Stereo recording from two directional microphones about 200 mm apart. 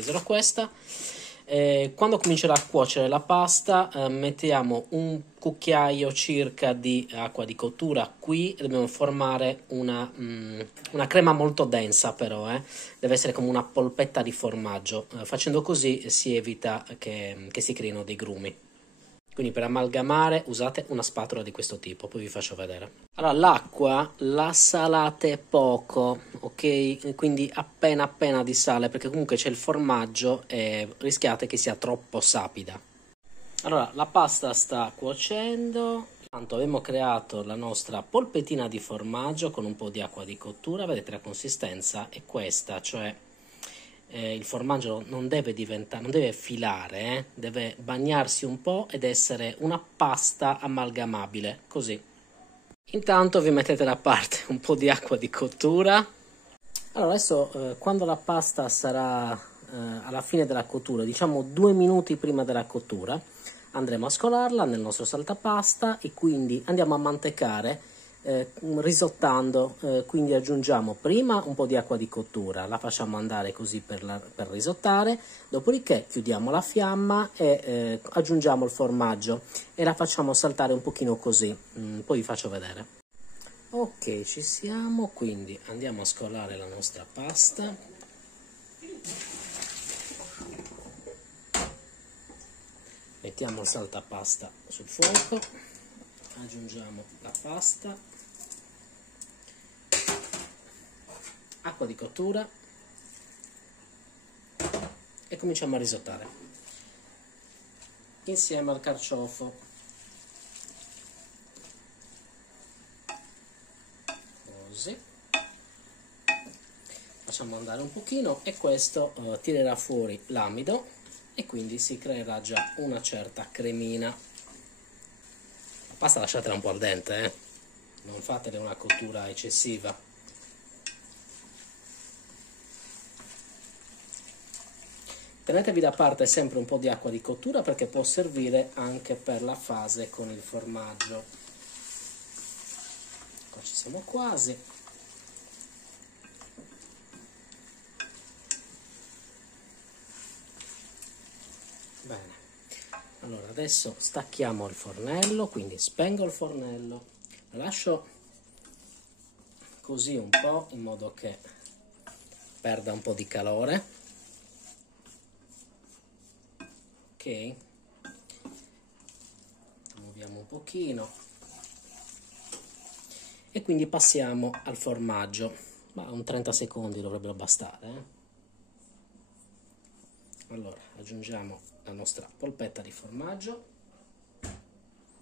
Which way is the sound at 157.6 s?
50° left (ahead or behind).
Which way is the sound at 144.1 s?
60° left (ahead or behind).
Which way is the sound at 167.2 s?
60° left (ahead or behind).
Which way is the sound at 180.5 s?
45° left (ahead or behind).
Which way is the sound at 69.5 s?
15° left (ahead or behind).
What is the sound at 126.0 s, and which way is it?
Speech, 50° left (ahead or behind).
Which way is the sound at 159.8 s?
60° left (ahead or behind).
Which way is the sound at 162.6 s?
55° left (ahead or behind).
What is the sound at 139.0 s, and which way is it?
Speech, 65° left (ahead or behind).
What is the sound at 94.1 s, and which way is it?
Speech, 30° left (ahead or behind).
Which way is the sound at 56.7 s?
20° left (ahead or behind).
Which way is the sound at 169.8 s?
60° left (ahead or behind).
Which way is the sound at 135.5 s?
60° left (ahead or behind).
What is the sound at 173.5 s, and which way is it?
Speech, 45° left (ahead or behind).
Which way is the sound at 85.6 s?
45° left (ahead or behind).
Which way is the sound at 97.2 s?
50° left (ahead or behind).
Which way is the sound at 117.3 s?
60° left (ahead or behind).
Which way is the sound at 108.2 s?
60° left (ahead or behind).